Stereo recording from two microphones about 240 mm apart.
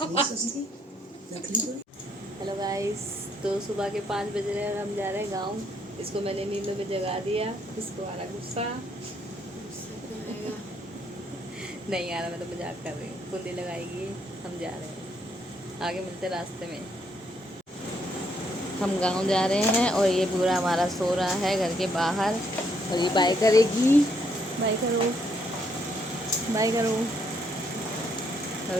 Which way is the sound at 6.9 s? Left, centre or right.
Right.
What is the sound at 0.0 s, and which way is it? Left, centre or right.
A woman's voice, left.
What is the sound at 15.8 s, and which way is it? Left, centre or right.
Speech, centre.